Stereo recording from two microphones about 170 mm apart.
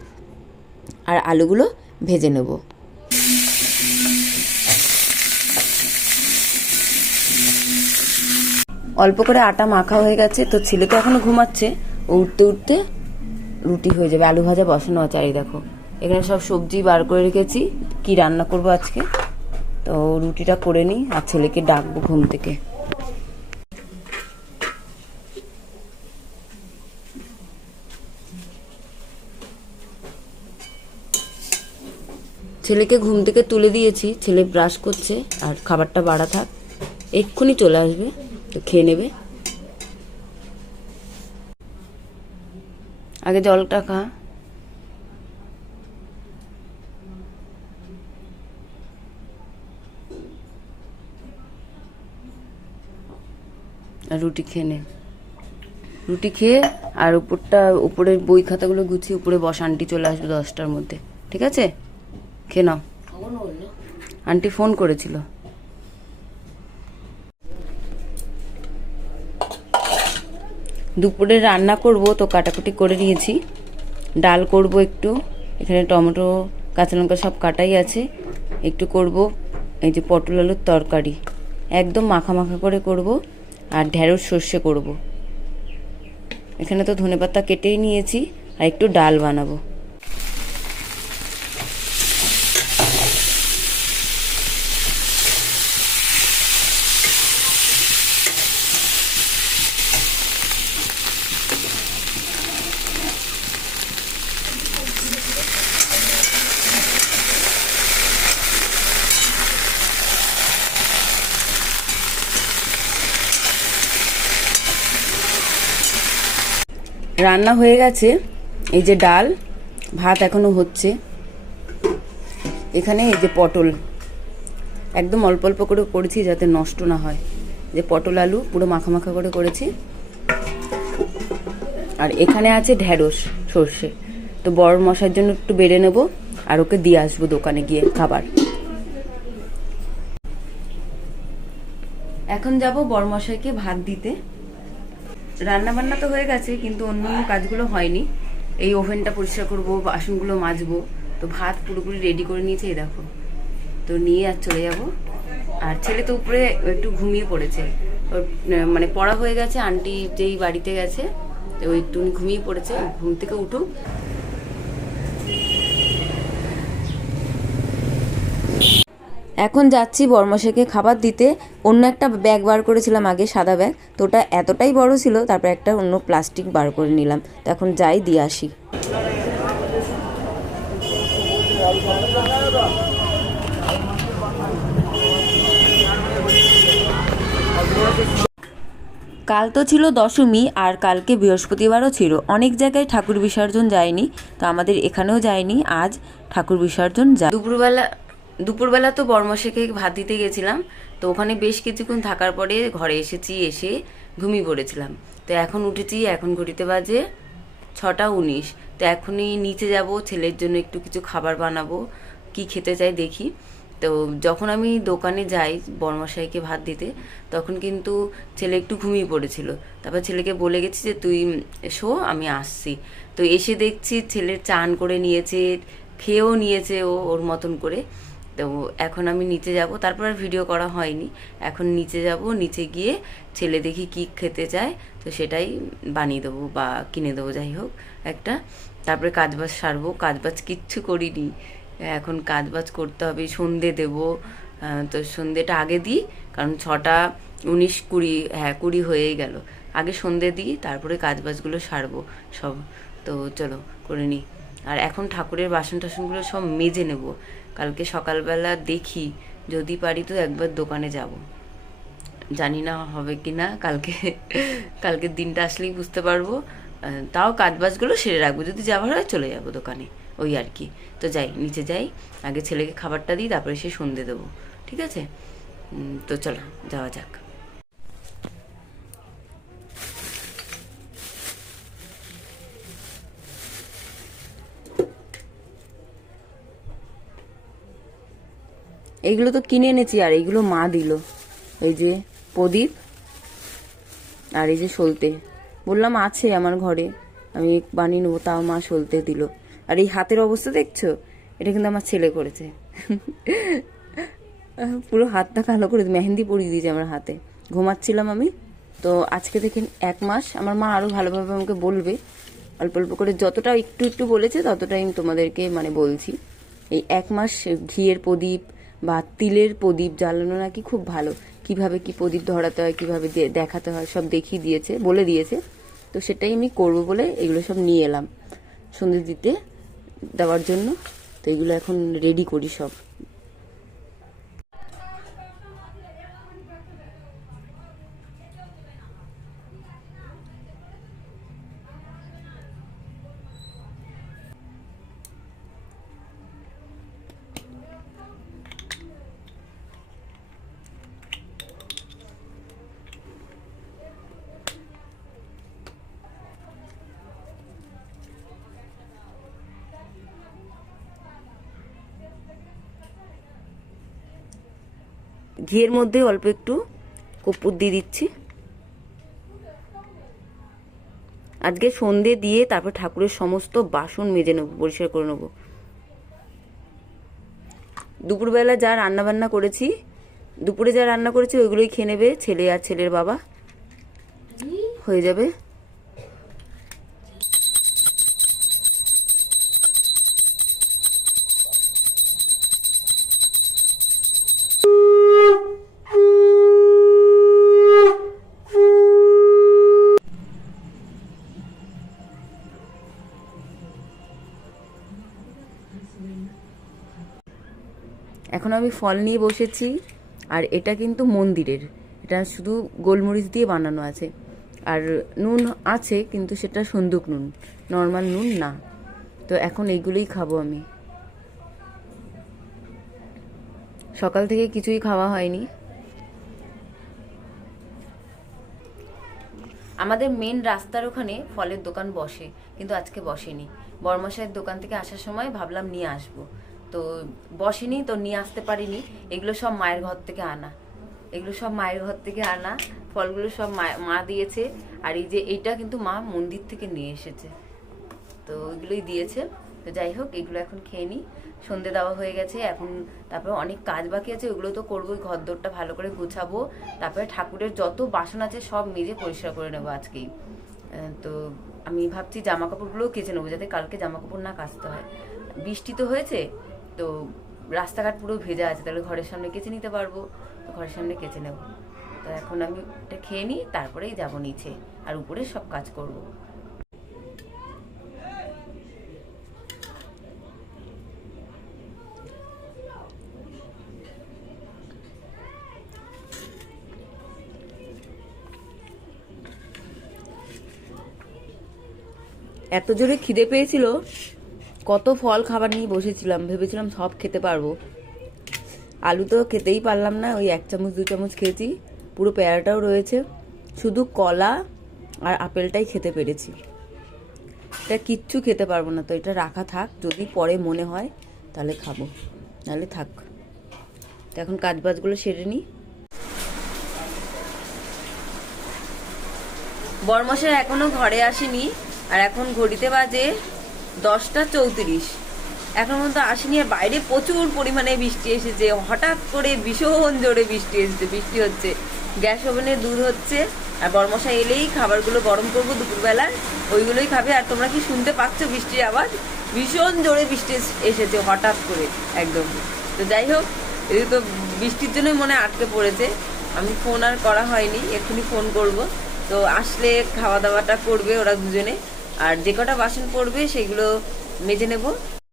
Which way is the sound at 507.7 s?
10° right (ahead or behind).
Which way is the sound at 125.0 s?
15° right (ahead or behind).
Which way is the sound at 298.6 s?
10° right (ahead or behind).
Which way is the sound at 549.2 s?
Centre (ahead or behind).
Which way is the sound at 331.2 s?
25° right (ahead or behind).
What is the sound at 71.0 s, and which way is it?
A woman's voice, 10° right (ahead or behind).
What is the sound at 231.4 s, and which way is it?
A woman's voice, 5° left (ahead or behind).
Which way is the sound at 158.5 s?
10° left (ahead or behind).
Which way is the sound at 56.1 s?
5° right (ahead or behind).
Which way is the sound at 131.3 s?
Centre (ahead or behind).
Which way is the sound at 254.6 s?
5° left (ahead or behind).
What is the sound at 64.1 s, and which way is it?
Speech, 5° right (ahead or behind).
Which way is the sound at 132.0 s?
15° right (ahead or behind).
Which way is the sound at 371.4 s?
10° right (ahead or behind).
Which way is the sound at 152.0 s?
5° left (ahead or behind).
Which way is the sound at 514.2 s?
5° right (ahead or behind).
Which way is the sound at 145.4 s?
Centre (ahead or behind).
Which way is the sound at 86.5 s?
5° right (ahead or behind).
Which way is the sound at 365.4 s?
10° right (ahead or behind).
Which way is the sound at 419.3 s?
15° right (ahead or behind).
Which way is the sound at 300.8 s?
5° right (ahead or behind).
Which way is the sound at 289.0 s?
15° right (ahead or behind).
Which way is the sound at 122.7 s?
20° right (ahead or behind).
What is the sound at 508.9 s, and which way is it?
A woman's voice, 15° right (ahead or behind).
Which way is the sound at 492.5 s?
10° right (ahead or behind).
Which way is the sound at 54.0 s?
5° right (ahead or behind).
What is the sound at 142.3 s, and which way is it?
A woman's voice, centre (ahead or behind).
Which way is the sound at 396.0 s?
15° left (ahead or behind).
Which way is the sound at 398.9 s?
15° left (ahead or behind).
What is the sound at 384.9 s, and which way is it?
A woman's voice, 15° right (ahead or behind).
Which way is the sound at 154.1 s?
5° left (ahead or behind).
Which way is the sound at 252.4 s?
5° right (ahead or behind).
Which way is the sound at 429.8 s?
Centre (ahead or behind).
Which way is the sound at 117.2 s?
15° right (ahead or behind).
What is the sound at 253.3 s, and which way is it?
Speech, 5° left (ahead or behind).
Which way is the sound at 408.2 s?
15° right (ahead or behind).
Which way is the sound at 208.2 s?
10° left (ahead or behind).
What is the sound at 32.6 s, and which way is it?
Speech, 25° left (ahead or behind).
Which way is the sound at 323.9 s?
10° right (ahead or behind).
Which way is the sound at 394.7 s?
15° left (ahead or behind).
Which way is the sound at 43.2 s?
5° right (ahead or behind).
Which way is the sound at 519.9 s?
Centre (ahead or behind).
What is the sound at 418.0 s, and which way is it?
A woman's voice, centre (ahead or behind).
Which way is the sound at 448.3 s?
5° left (ahead or behind).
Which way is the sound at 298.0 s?
Centre (ahead or behind).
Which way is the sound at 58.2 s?
20° left (ahead or behind).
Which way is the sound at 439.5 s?
5° left (ahead or behind).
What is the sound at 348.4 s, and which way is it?
Typing, 5° right (ahead or behind).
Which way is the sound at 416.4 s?
15° right (ahead or behind).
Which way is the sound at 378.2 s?
10° right (ahead or behind).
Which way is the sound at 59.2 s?
Centre (ahead or behind).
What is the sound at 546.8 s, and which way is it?
Speech, centre (ahead or behind).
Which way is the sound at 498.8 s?
10° right (ahead or behind).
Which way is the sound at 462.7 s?
5° left (ahead or behind).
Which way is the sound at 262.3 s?
5° left (ahead or behind).